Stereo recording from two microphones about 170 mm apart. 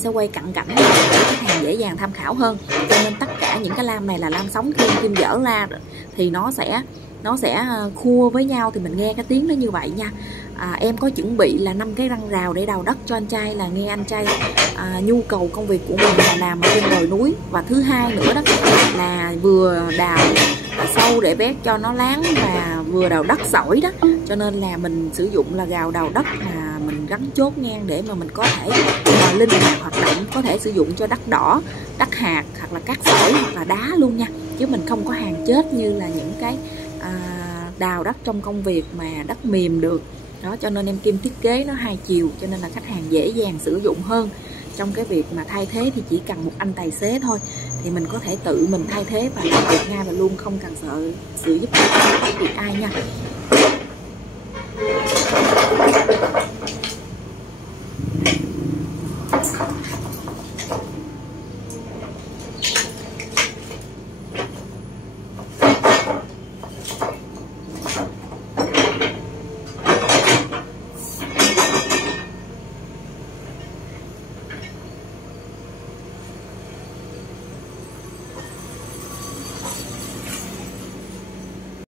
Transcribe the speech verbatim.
Sẽ quay cận cảnh để khách hàng dễ dàng tham khảo hơn. Cho nên tất cả những cái lam này là lam sống. Khi kim dở ra thì nó sẽ nó sẽ khua với nhau thì mình nghe cái tiếng nó như vậy nha. À, em có chuẩn bị là năm cái răng rào để đào đất cho anh trai, là nghe anh trai à, nhu cầu công việc của mình là làm ở trên đồi núi. Và thứ hai nữa đó là vừa đào sâu để bét cho nó láng và vừa đào đất sỏi đó, cho nên là mình sử dụng là gào đào đất mà mình gắn chốt ngang để mà mình có thể uh, linh hoạt hoạt động, có thể sử dụng cho đất đỏ, đất hạt hoặc là cát sỏi hoặc là đá luôn nha, chứ mình không có hàng chết như là những cái uh, đào đất trong công việc mà đất mềm được đó. Cho nên em kim thiết kế nó hai chiều, cho nên là khách hàng dễ dàng sử dụng hơn. Trong cái việc mà thay thế thì chỉ cần một anh tài xế thôi thì mình có thể tự mình thay thế và làm việc ngay và luôn, không cần sợ sự giúp đỡ của bất kỳ ai nha.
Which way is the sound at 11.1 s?
15° right (ahead or behind).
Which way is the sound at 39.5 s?
20° right (ahead or behind).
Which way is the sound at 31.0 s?
15° right (ahead or behind).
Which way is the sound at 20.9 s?
15° right (ahead or behind).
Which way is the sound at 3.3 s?
20° right (ahead or behind).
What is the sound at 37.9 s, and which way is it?
A woman's voice, 10° right (ahead or behind).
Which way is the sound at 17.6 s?
15° right (ahead or behind).